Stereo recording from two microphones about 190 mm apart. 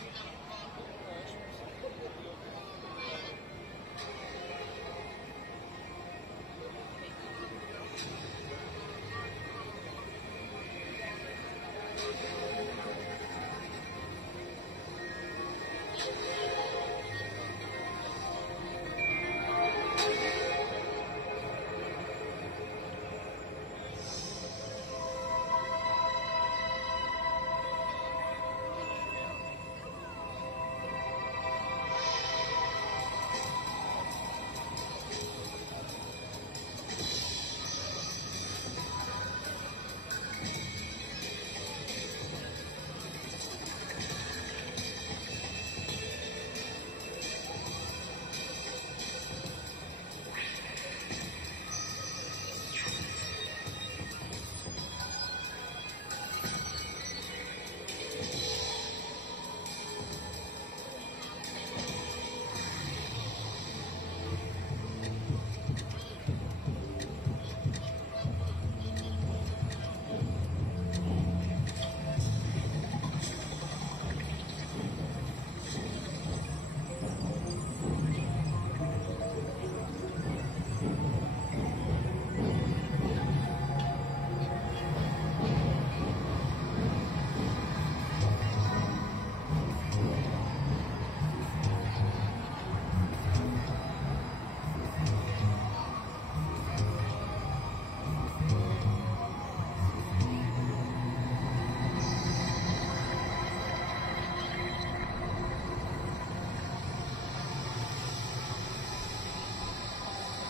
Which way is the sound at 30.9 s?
70° left (ahead or behind).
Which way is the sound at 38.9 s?
70° left (ahead or behind).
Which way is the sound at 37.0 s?
70° left (ahead or behind).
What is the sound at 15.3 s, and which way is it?
Music, 70° left (ahead or behind).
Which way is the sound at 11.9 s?
70° left (ahead or behind).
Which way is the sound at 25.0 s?
70° left (ahead or behind).